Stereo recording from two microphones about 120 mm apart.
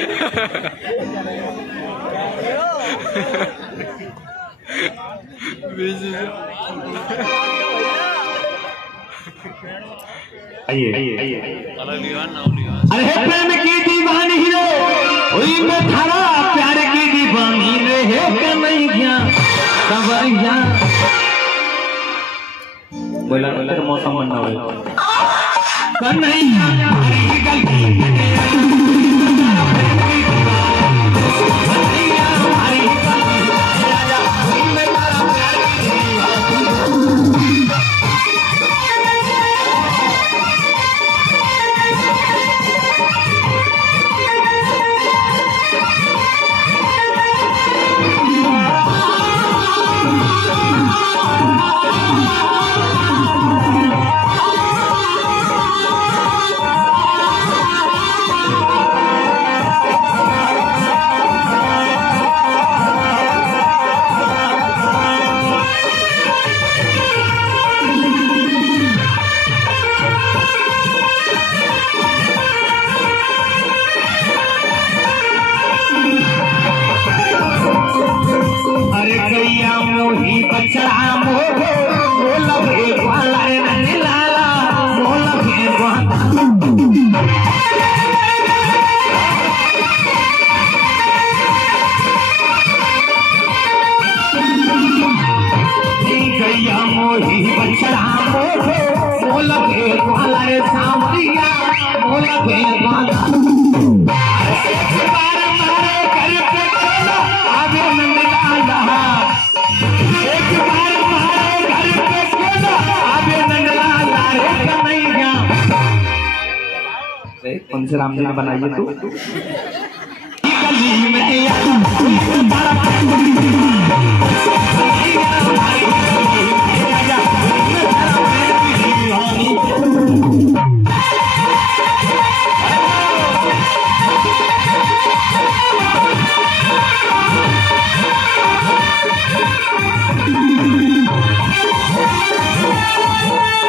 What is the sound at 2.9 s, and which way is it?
Speech, centre (ahead or behind).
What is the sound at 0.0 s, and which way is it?
Chuckle, 5° right (ahead or behind).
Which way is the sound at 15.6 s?
15° right (ahead or behind).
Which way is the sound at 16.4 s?
15° right (ahead or behind).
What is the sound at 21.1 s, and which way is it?
Music, 15° right (ahead or behind).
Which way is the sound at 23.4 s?
5° right (ahead or behind).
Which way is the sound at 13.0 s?
20° right (ahead or behind).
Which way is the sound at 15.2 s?
15° right (ahead or behind).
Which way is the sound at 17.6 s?
10° right (ahead or behind).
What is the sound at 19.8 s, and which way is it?
Speech, 15° right (ahead or behind).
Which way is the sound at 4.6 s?
Centre (ahead or behind).